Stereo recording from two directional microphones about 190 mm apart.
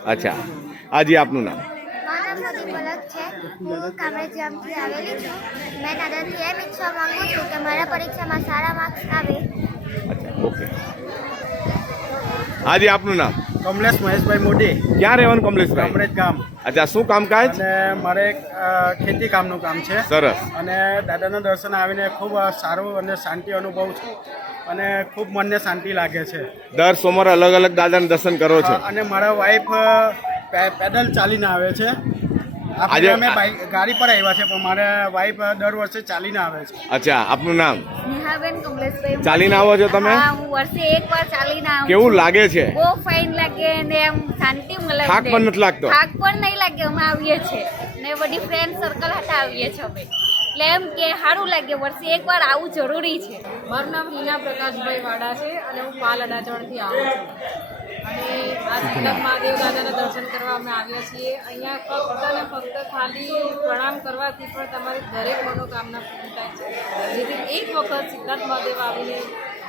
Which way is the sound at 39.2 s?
5° right (ahead or behind).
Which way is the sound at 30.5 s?
25° right (ahead or behind).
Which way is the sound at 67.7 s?
10° right (ahead or behind).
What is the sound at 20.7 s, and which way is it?
Speech, 15° right (ahead or behind).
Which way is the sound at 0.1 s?
5° right (ahead or behind).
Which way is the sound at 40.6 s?
15° right (ahead or behind).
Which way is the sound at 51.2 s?
Centre (ahead or behind).